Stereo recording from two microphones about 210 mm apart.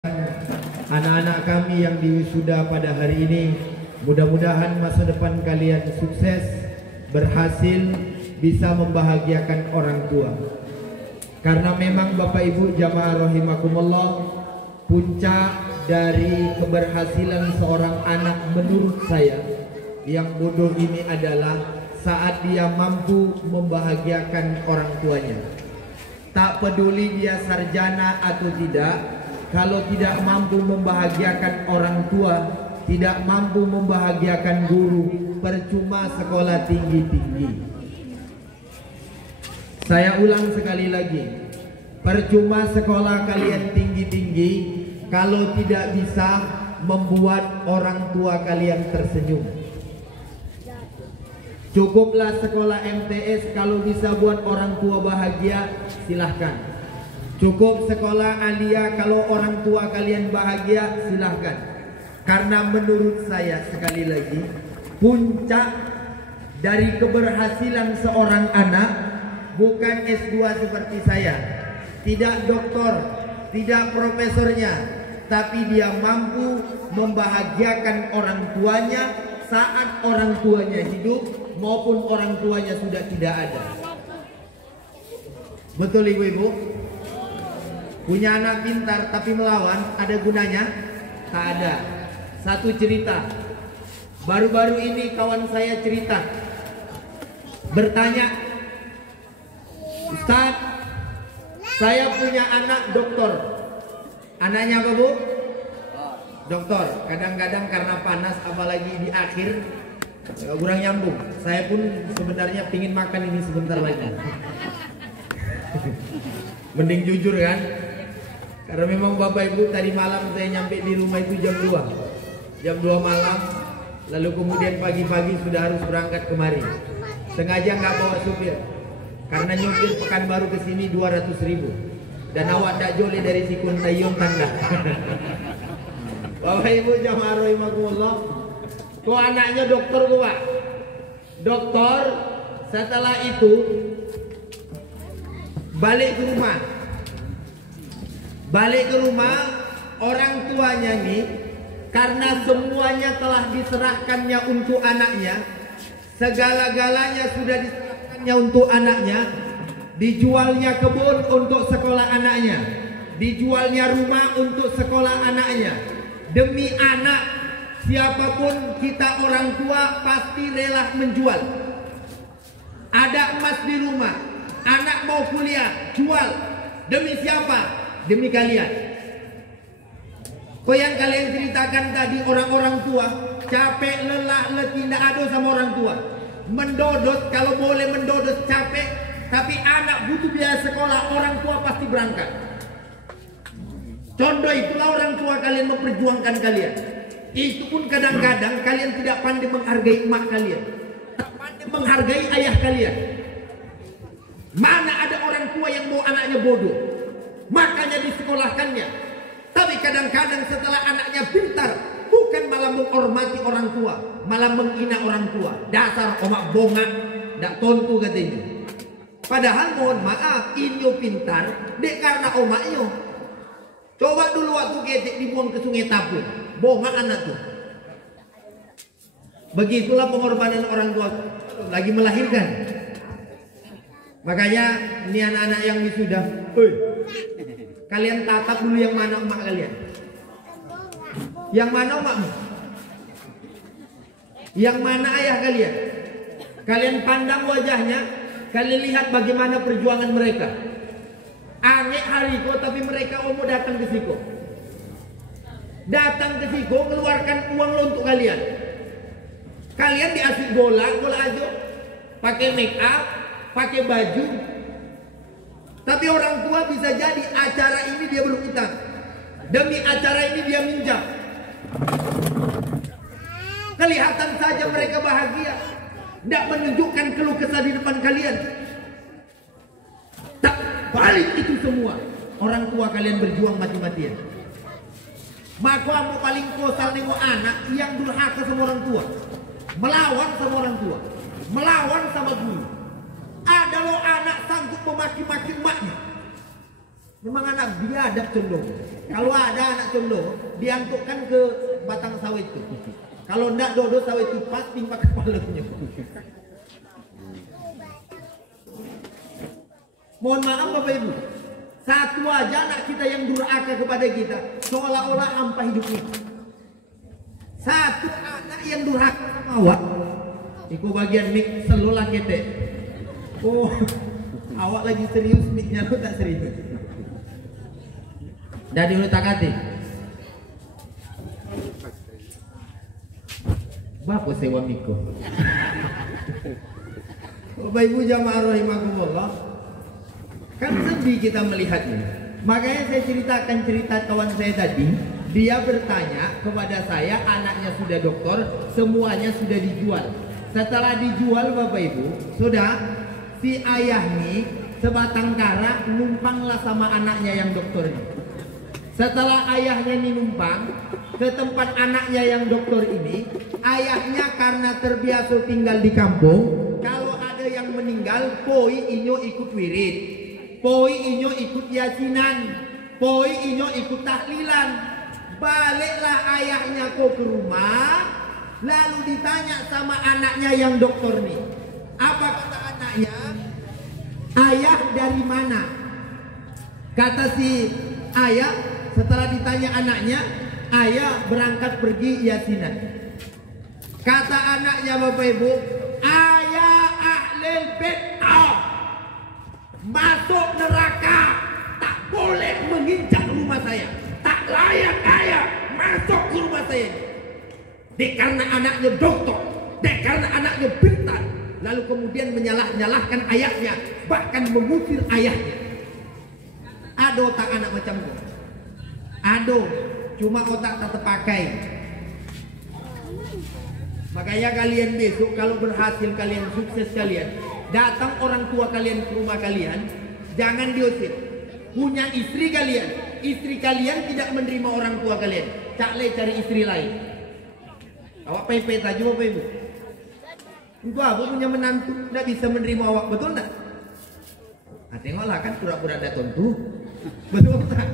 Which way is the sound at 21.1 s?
45° right (ahead or behind).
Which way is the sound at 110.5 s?
45° right (ahead or behind).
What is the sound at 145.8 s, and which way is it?
A man's voice, 45° right (ahead or behind).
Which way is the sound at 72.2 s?
40° right (ahead or behind).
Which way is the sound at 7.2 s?
45° right (ahead or behind).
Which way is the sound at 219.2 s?
45° right (ahead or behind).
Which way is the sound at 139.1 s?
45° right (ahead or behind).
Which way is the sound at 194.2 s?
45° right (ahead or behind).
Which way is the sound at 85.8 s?
45° right (ahead or behind).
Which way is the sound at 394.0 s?
45° right (ahead or behind).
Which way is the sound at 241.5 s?
45° right (ahead or behind).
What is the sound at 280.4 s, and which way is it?
A man's voice, 45° right (ahead or behind).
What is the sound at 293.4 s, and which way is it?
A man's voice, 45° right (ahead or behind).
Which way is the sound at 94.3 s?
45° right (ahead or behind).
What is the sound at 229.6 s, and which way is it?
A man's voice, 40° right (ahead or behind).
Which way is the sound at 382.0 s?
45° right (ahead or behind).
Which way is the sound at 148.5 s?
45° right (ahead or behind).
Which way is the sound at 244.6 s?
45° right (ahead or behind).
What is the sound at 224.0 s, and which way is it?
A man's voice, 40° right (ahead or behind).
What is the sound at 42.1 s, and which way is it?
A man's voice, 40° right (ahead or behind).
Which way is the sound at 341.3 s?
45° right (ahead or behind).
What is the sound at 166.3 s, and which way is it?
A man's voice, 45° right (ahead or behind).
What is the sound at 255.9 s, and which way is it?
A man's voice, 45° right (ahead or behind).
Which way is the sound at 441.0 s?
45° right (ahead or behind).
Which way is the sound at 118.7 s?
45° right (ahead or behind).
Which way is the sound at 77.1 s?
60° right (ahead or behind).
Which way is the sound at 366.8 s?
45° right (ahead or behind).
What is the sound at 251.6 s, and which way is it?
A man's voice, 45° right (ahead or behind).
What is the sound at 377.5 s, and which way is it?
Music, 45° right (ahead or behind).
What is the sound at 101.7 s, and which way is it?
Speech, 45° right (ahead or behind).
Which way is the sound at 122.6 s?
45° right (ahead or behind).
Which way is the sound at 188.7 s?
45° right (ahead or behind).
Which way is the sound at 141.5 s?
45° right (ahead or behind).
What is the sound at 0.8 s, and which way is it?
A man's voice, 45° right (ahead or behind).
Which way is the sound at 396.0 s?
45° right (ahead or behind).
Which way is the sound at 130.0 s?
45° right (ahead or behind).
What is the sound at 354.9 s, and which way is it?
A man's voice, 45° right (ahead or behind).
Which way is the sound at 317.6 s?
45° right (ahead or behind).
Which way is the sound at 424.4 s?
45° right (ahead or behind).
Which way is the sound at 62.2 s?
55° right (ahead or behind).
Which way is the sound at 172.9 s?
45° right (ahead or behind).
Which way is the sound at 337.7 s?
45° right (ahead or behind).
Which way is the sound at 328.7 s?
45° right (ahead or behind).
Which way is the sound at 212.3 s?
45° right (ahead or behind).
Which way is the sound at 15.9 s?
45° right (ahead or behind).